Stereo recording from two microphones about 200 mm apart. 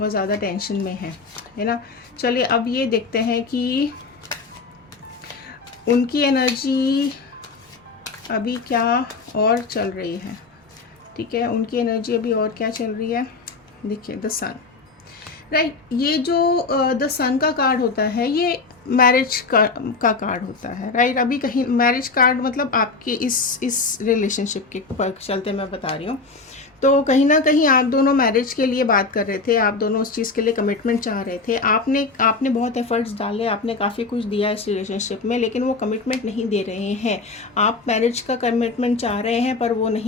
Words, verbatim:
बहुत ज़्यादा टेंशन में है, है ना। चलिए अब ये देखते हैं कि उनकी एनर्जी अभी क्या और चल रही है, ठीक है। उनकी एनर्जी अभी और क्या चल रही है, देखिए द सन, राइट। ये जो द सन का कार्ड होता है ये मैरिज का का कार्ड होता है, राइट। अभी कहीं मैरिज कार्ड मतलब आपके इस इस रिलेशनशिप के पर चलते मैं बता रही हूँ। तो कहीं ना कहीं आप दोनों मैरिज के लिए बात कर रहे थे, आप दोनों उस चीज़ के लिए कमिटमेंट चाह रहे थे, आपने आपने बहुत एफर्ट्स डाले, आपने काफ़ी कुछ दिया इस रिलेशनशिप में, लेकिन वो कमिटमेंट नहीं दे रहे हैं। आप मैरिज का कमिटमेंट चाह रहे हैं पर वो नहीं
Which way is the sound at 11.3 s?
50° left (ahead or behind).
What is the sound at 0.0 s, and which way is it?
Speech, 50° left (ahead or behind).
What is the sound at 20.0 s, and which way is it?
A woman's voice, 40° left (ahead or behind).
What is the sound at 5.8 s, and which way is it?
Speech, 50° left (ahead or behind).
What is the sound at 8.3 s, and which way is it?
Speech, 50° left (ahead or behind).